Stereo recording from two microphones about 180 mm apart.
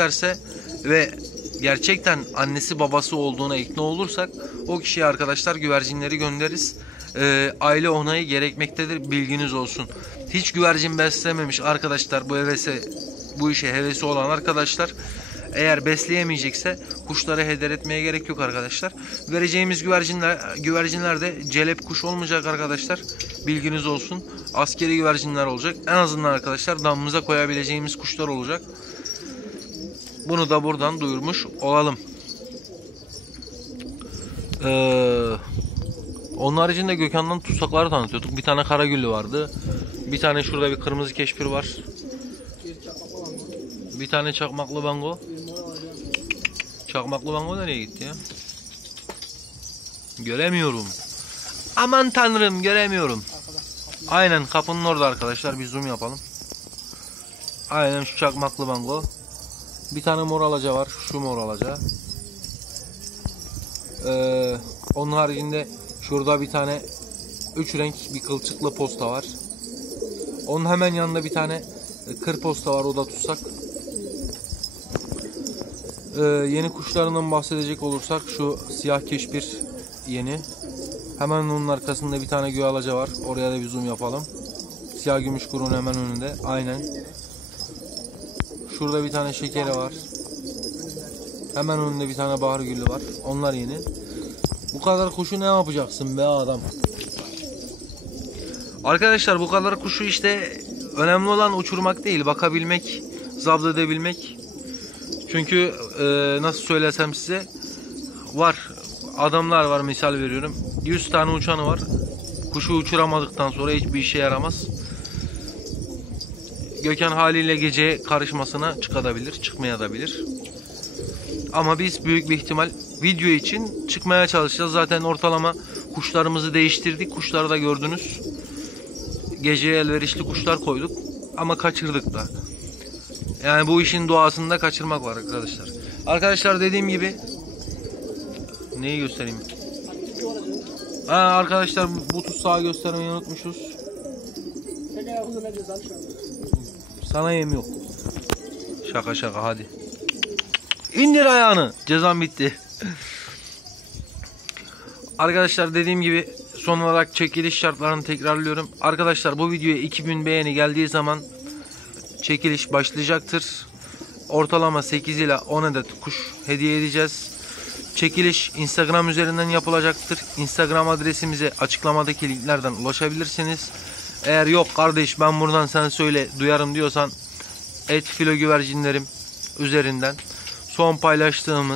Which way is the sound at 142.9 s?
15° right (ahead or behind).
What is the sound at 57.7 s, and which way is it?
A man's voice, 10° right (ahead or behind).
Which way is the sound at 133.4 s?
10° right (ahead or behind).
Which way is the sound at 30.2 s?
15° right (ahead or behind).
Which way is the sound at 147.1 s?
20° right (ahead or behind).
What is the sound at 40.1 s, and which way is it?
A man's voice, 10° right (ahead or behind).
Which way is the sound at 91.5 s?
20° right (ahead or behind).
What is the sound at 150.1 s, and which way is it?
Bird, 15° right (ahead or behind).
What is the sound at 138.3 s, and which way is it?
Bird, 5° right (ahead or behind).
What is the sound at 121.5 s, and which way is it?
A man's voice, 10° right (ahead or behind).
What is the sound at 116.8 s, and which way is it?
A man's voice, 10° right (ahead or behind).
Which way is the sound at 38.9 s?
20° right (ahead or behind).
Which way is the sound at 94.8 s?
25° right (ahead or behind).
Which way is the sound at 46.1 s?
10° right (ahead or behind).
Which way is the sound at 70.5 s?
15° right (ahead or behind).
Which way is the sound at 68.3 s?
20° right (ahead or behind).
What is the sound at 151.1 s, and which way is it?
Speech, 35° right (ahead or behind).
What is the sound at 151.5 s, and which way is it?
A man's voice, 10° right (ahead or behind).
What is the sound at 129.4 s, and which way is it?
A man's voice, 10° right (ahead or behind).